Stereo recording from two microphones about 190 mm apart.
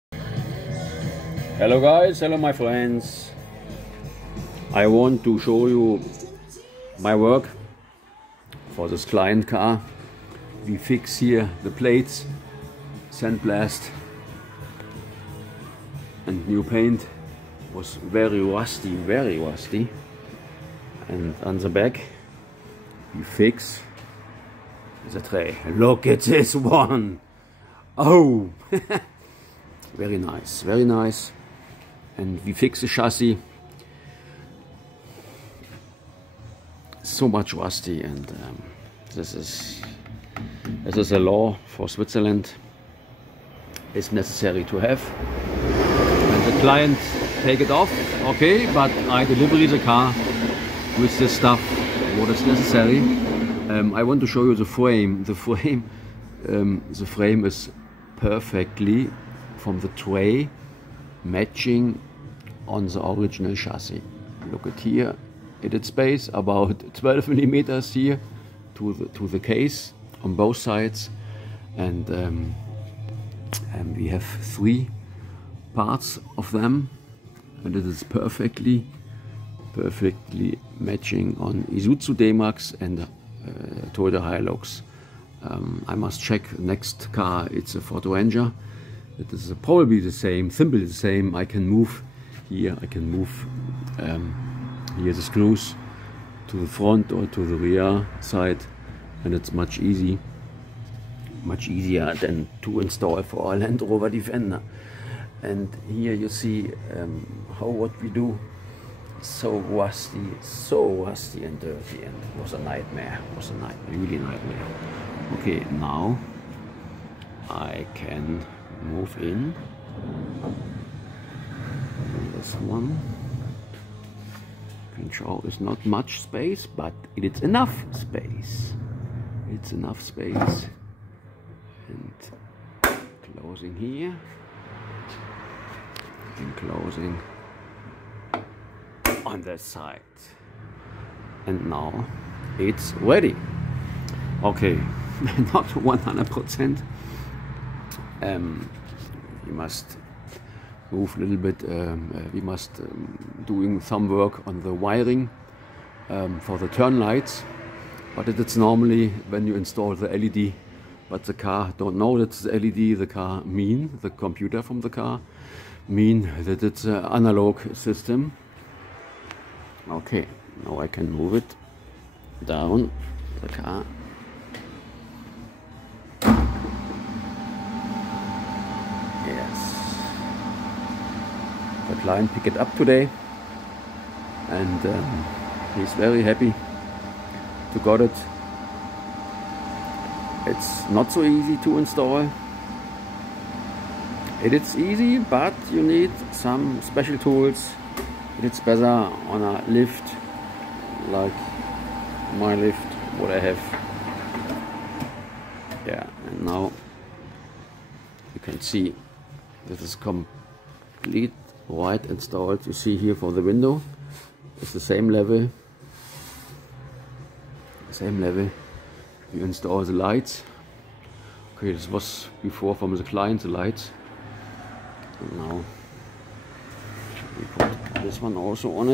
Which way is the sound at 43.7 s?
5° right (ahead or behind).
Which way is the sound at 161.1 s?
5° left (ahead or behind).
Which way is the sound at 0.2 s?
50° right (ahead or behind).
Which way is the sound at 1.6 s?
10° right (ahead or behind).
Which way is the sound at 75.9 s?
10° right (ahead or behind).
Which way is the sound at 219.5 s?
Centre (ahead or behind).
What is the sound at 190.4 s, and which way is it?
Speech, 10° right (ahead or behind).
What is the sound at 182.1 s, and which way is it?
Speech, 10° right (ahead or behind).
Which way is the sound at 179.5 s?
10° right (ahead or behind).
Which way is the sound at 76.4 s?
5° left (ahead or behind).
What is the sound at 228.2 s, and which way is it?
Speech, 5° left (ahead or behind).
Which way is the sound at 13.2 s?
Centre (ahead or behind).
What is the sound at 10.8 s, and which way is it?
Speech, 5° right (ahead or behind).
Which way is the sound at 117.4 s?
Centre (ahead or behind).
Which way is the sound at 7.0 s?
5° right (ahead or behind).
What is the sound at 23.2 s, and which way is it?
Speech, 15° right (ahead or behind).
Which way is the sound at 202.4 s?
15° right (ahead or behind).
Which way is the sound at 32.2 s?
10° right (ahead or behind).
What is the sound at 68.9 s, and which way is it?
Speech, 5° left (ahead or behind).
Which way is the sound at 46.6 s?
Centre (ahead or behind).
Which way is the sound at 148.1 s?
10° right (ahead or behind).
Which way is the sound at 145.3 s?
Centre (ahead or behind).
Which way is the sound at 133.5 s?
10° left (ahead or behind).